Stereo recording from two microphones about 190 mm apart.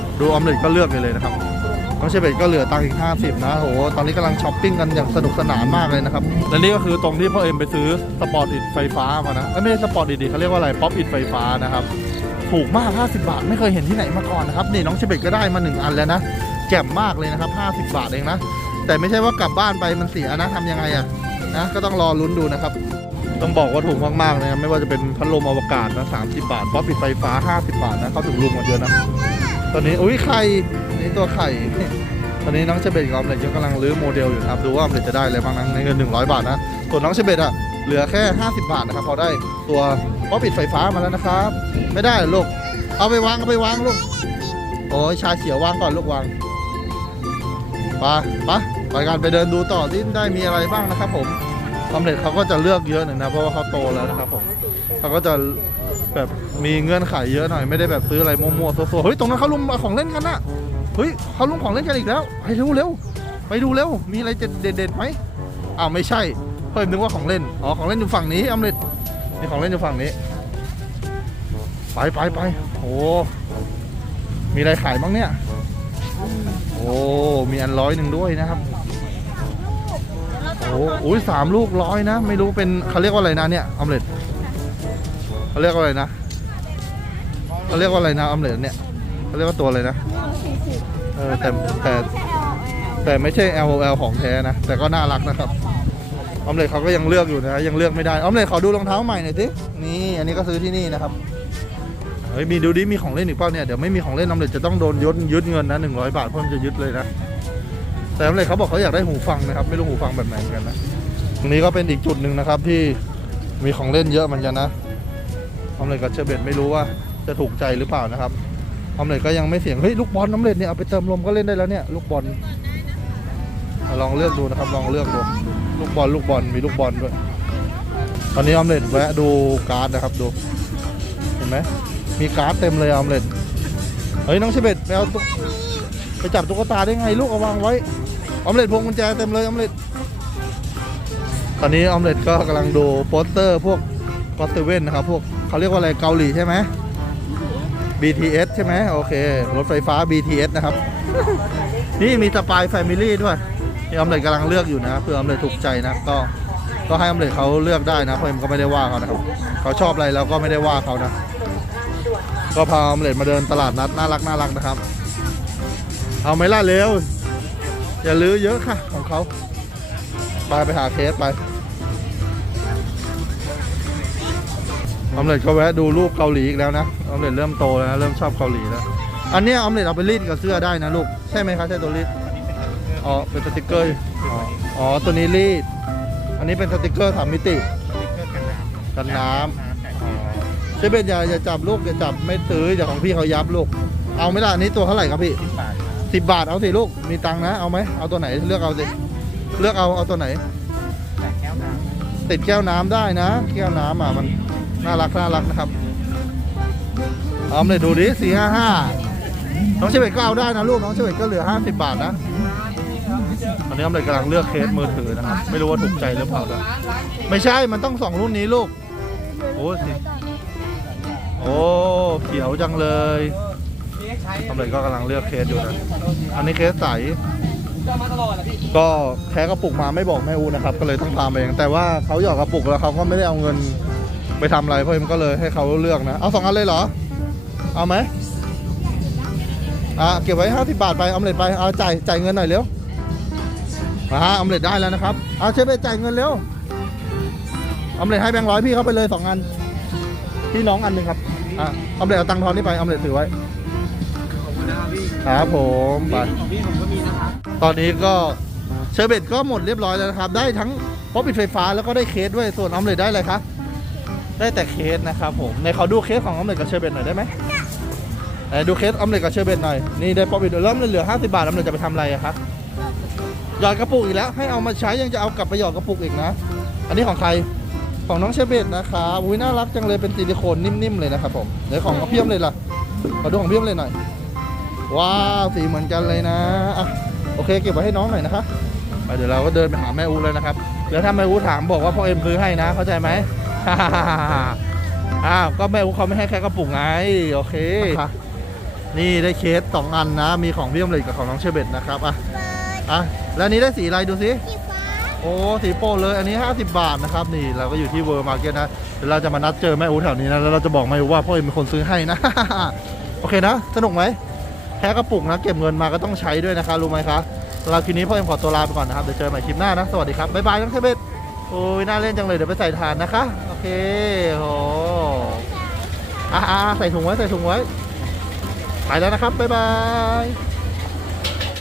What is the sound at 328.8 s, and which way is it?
A man's voice, centre (ahead or behind).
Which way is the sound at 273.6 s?
5° left (ahead or behind).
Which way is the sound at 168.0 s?
Centre (ahead or behind).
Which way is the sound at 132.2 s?
5° left (ahead or behind).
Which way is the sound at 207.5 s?
Centre (ahead or behind).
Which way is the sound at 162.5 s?
Centre (ahead or behind).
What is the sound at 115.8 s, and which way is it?
Speech, centre (ahead or behind).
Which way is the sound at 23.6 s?
Centre (ahead or behind).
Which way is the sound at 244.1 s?
5° left (ahead or behind).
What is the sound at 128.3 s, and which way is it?
Speech, 5° left (ahead or behind).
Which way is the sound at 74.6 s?
5° right (ahead or behind).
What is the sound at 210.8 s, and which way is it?
Speech, 20° right (ahead or behind).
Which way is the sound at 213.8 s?
Centre (ahead or behind).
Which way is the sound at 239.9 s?
Centre (ahead or behind).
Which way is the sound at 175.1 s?
Centre (ahead or behind).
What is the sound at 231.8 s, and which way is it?
Speech, 15° right (ahead or behind).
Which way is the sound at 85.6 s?
Centre (ahead or behind).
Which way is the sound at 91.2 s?
Centre (ahead or behind).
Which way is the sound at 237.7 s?
5° right (ahead or behind).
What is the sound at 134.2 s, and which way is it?
Speech, centre (ahead or behind).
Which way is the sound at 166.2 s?
Centre (ahead or behind).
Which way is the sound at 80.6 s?
Centre (ahead or behind).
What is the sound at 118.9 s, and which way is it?
Speech, 5° left (ahead or behind).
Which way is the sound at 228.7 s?
Centre (ahead or behind).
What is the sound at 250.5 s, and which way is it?
Speech, 25° left (ahead or behind).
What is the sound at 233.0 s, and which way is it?
Speech, 25° right (ahead or behind).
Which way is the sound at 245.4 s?
20° left (ahead or behind).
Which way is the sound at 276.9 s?
Centre (ahead or behind).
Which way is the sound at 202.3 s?
5° right (ahead or behind).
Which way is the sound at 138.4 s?
10° left (ahead or behind).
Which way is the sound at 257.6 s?
Centre (ahead or behind).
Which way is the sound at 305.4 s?
Centre (ahead or behind).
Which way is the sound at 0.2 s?
5° left (ahead or behind).